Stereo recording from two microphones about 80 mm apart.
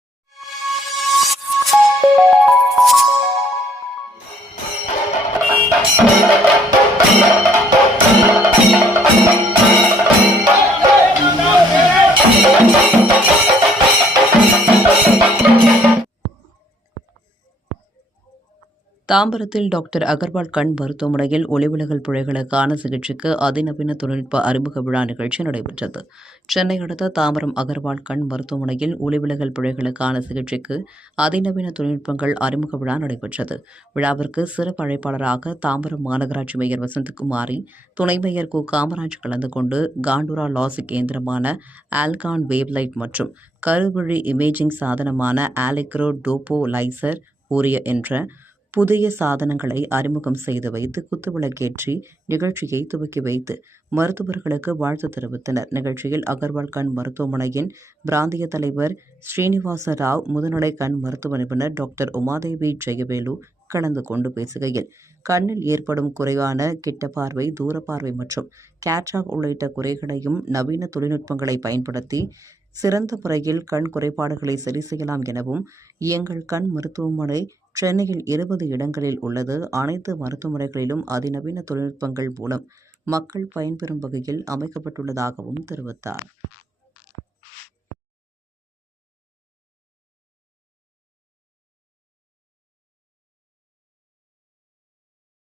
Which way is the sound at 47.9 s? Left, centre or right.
Right.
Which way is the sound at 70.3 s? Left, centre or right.
Right.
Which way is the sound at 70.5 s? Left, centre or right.
Right.